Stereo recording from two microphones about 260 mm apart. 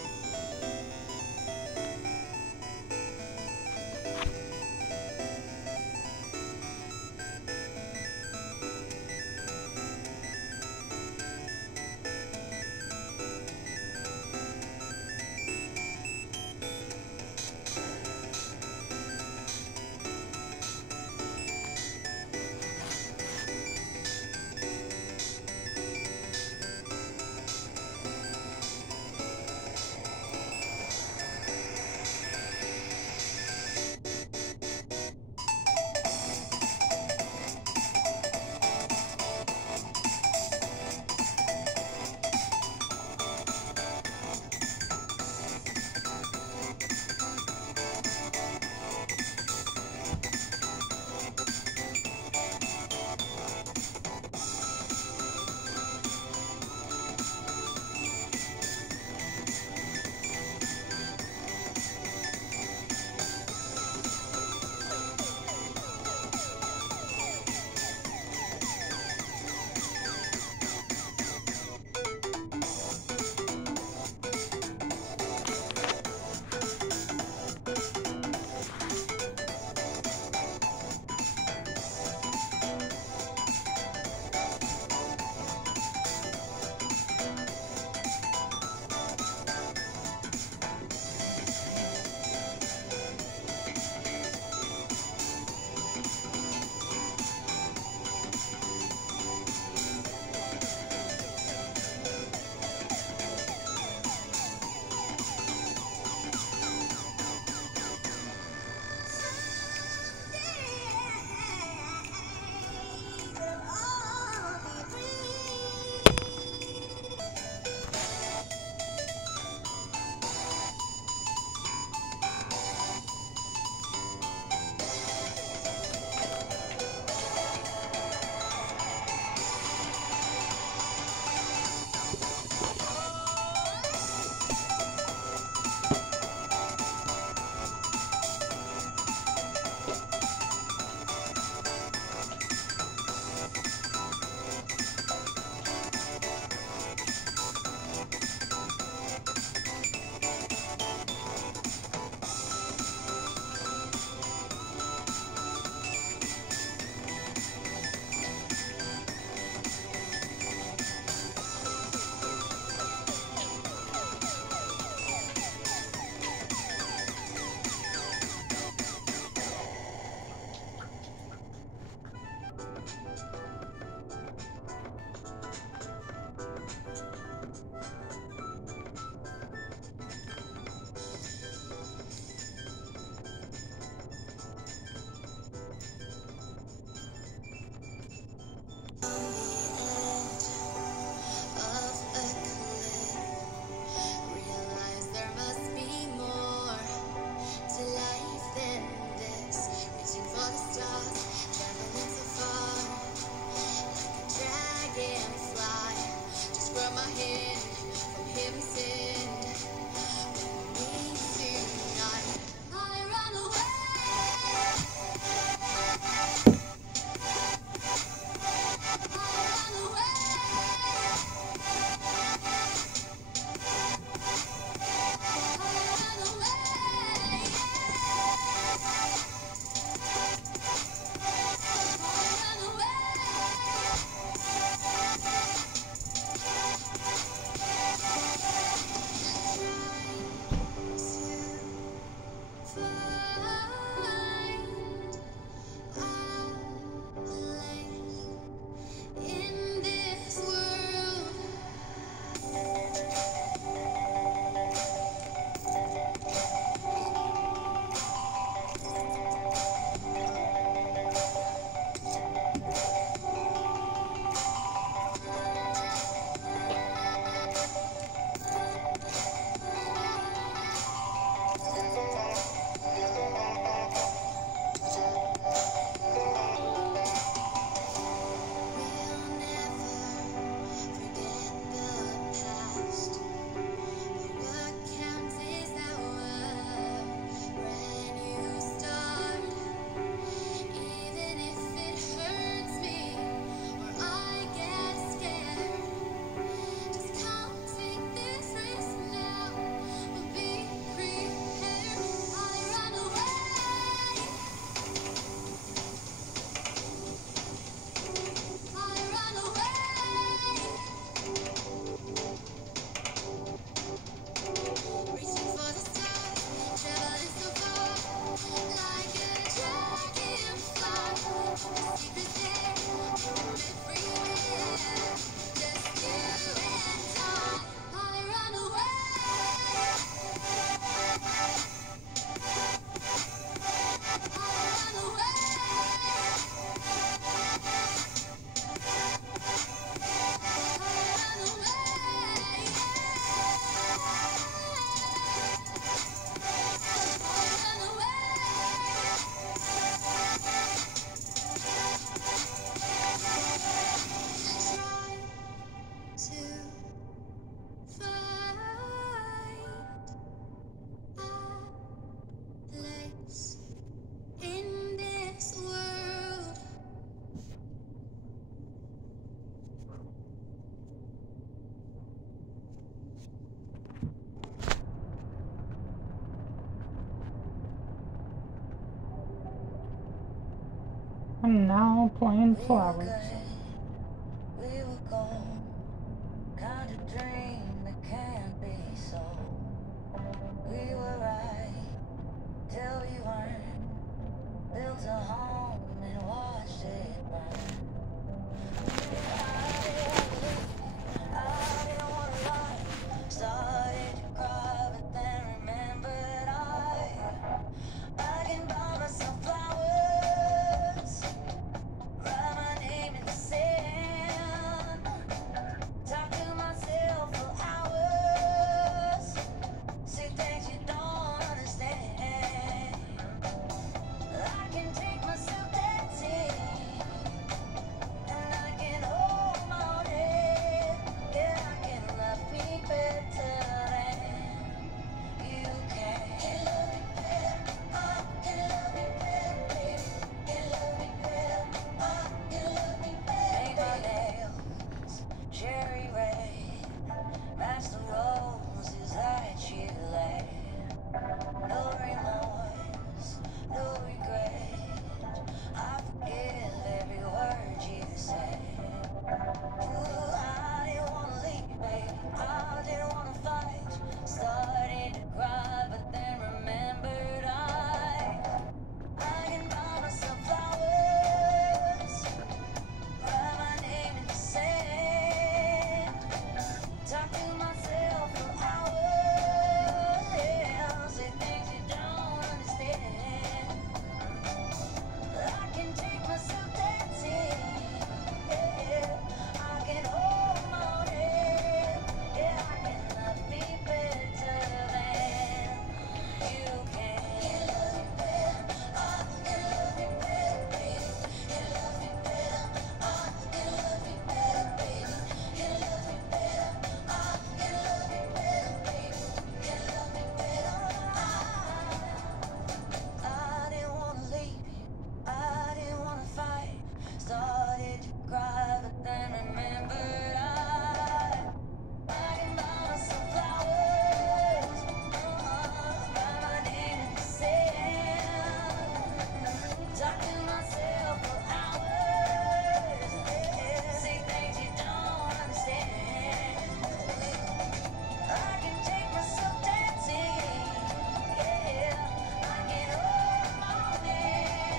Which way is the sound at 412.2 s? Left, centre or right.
Right.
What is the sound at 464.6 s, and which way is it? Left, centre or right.
Music, right.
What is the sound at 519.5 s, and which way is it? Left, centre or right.
Music, right.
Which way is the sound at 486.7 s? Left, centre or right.
Right.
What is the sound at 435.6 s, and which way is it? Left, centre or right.
Music, right.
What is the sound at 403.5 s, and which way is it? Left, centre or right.
Music, right.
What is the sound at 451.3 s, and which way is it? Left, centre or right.
Music, right.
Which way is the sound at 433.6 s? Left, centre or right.
Right.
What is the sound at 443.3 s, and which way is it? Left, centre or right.
Music, right.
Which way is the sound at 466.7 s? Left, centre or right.
Right.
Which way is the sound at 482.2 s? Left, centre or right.
Right.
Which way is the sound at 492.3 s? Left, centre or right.
Right.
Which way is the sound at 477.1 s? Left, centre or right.
Right.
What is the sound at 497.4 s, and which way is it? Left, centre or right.
Music, right.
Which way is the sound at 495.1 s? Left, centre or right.
Right.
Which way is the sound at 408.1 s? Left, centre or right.
Right.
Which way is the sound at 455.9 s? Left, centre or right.
Right.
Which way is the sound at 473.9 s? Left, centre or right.
Right.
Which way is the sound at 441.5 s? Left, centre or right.
Right.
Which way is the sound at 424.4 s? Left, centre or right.
Right.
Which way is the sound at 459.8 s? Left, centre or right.
Right.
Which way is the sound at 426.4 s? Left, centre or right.
Right.